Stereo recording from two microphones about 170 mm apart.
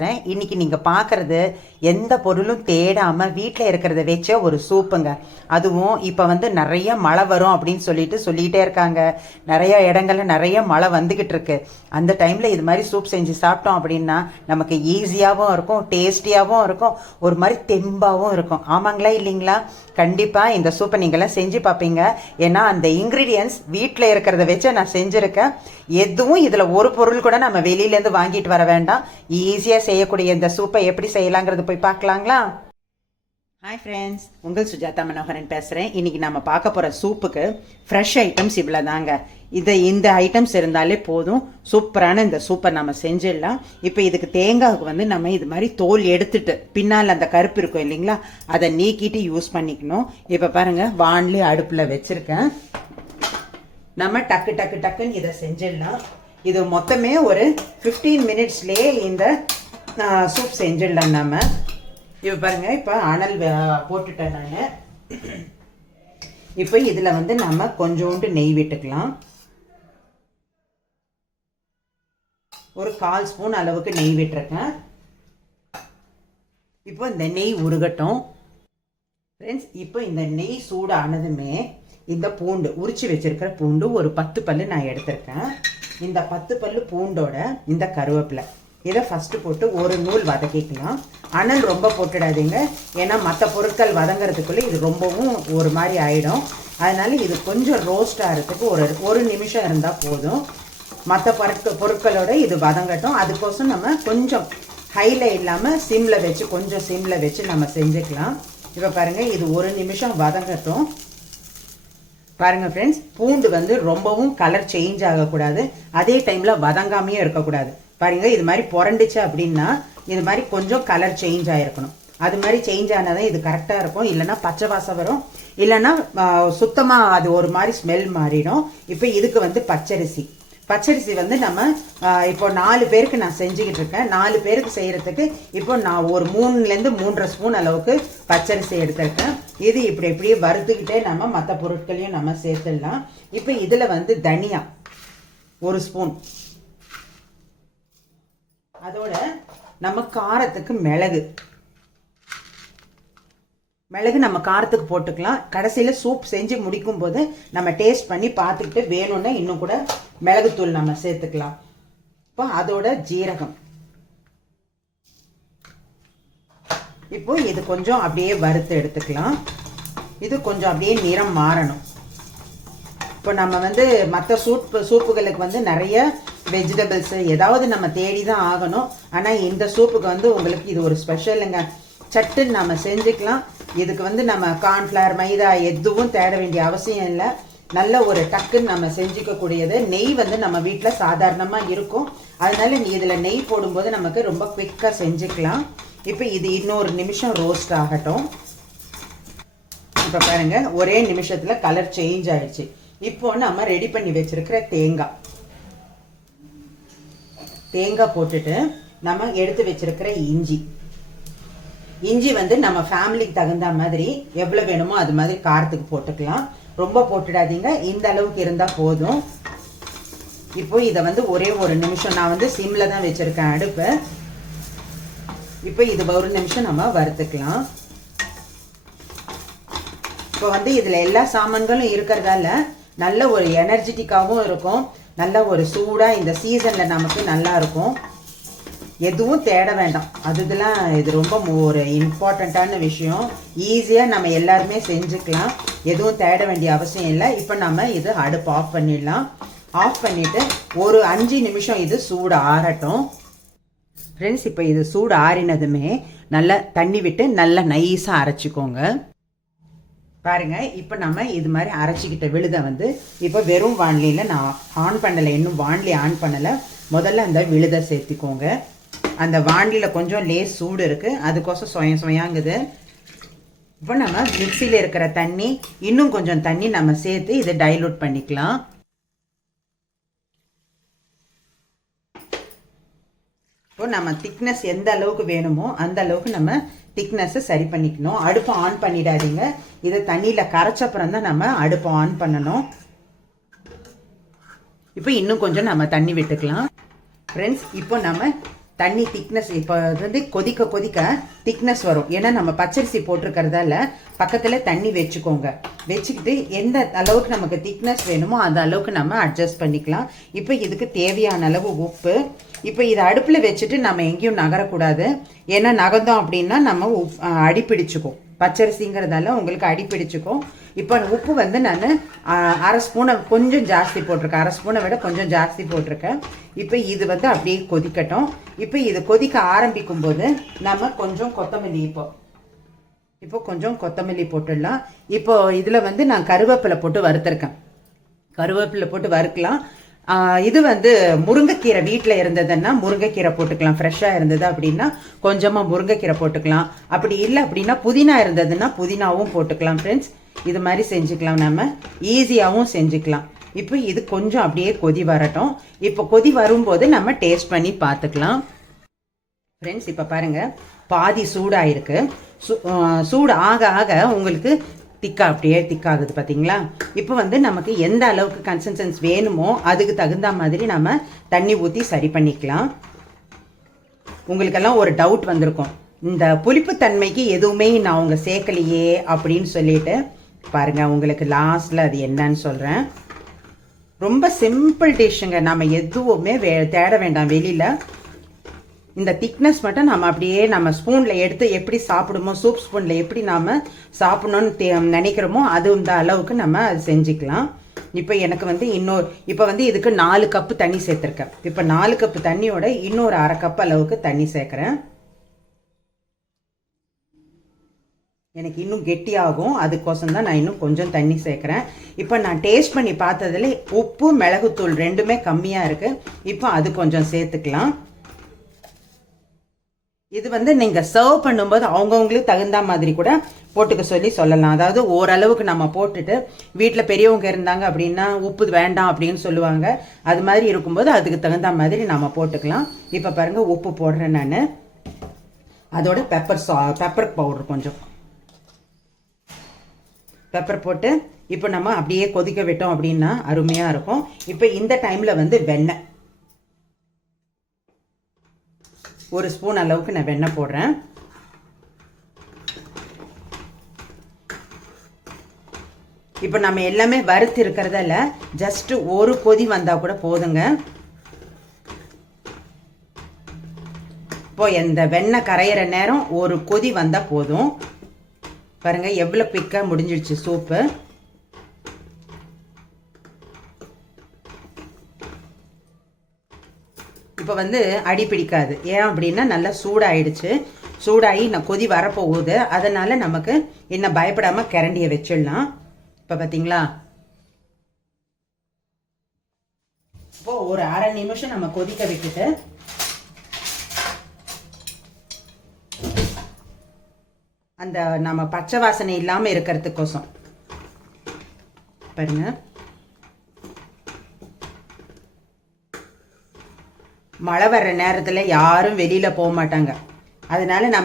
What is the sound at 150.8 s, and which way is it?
Speech, 10° right (ahead or behind).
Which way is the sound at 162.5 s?
20° right (ahead or behind).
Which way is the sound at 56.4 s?
35° right (ahead or behind).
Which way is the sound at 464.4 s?
Centre (ahead or behind).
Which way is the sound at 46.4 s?
Centre (ahead or behind).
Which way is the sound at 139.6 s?
15° right (ahead or behind).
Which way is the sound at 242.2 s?
20° right (ahead or behind).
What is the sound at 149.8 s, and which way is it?
Speech, 30° right (ahead or behind).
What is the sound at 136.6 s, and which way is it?
Speech, 20° right (ahead or behind).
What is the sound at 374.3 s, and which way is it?
Speech, 5° right (ahead or behind).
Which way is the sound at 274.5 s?
10° left (ahead or behind).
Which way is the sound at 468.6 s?
Centre (ahead or behind).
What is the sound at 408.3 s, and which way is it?
Speech, 15° right (ahead or behind).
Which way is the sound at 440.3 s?
5° left (ahead or behind).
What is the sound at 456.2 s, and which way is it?
Speech, centre (ahead or behind).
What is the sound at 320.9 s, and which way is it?
A woman's voice, 10° right (ahead or behind).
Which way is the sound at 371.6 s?
5° right (ahead or behind).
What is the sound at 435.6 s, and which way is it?
Speech, 20° left (ahead or behind).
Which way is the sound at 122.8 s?
15° right (ahead or behind).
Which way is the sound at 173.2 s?
15° right (ahead or behind).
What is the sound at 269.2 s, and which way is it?
A woman's voice, 10° right (ahead or behind).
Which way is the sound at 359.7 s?
5° right (ahead or behind).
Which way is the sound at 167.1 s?
20° right (ahead or behind).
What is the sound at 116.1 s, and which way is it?
Speech, 15° right (ahead or behind).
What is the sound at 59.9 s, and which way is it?
Speech, 15° right (ahead or behind).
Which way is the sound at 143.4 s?
25° right (ahead or behind).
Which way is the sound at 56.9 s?
15° right (ahead or behind).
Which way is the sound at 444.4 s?
15° right (ahead or behind).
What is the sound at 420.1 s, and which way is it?
Speech, centre (ahead or behind).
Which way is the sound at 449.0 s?
15° right (ahead or behind).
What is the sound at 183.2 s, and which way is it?
Speech, 20° right (ahead or behind).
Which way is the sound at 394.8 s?
5° right (ahead or behind).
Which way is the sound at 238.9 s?
20° right (ahead or behind).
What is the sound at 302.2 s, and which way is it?
A woman's voice, 15° right (ahead or behind).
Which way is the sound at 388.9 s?
5° right (ahead or behind).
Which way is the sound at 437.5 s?
Centre (ahead or behind).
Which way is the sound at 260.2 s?
5° left (ahead or behind).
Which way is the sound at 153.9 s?
15° right (ahead or behind).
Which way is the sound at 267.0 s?
25° right (ahead or behind).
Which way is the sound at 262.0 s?
25° right (ahead or behind).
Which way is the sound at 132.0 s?
20° right (ahead or behind).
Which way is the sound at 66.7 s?
20° right (ahead or behind).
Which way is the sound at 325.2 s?
10° right (ahead or behind).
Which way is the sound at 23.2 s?
10° right (ahead or behind).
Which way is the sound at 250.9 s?
20° right (ahead or behind).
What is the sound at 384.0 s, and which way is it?
Speech, 10° right (ahead or behind).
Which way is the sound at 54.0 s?
Centre (ahead or behind).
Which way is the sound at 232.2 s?
15° right (ahead or behind).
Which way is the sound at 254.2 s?
10° right (ahead or behind).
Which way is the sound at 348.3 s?
10° right (ahead or behind).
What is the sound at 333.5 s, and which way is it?
Speech, 15° right (ahead or behind).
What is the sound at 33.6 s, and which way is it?
Speech, 5° left (ahead or behind).